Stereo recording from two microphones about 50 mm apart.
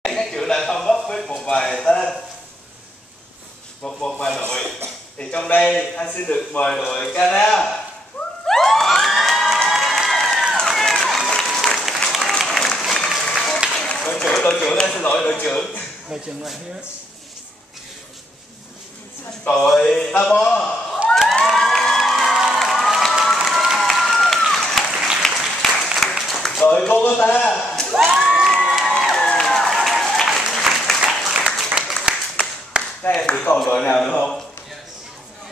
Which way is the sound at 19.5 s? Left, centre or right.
Centre.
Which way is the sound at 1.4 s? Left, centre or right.
Centre.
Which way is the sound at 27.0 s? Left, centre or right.
Left.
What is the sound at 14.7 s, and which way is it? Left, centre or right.
Speech, centre.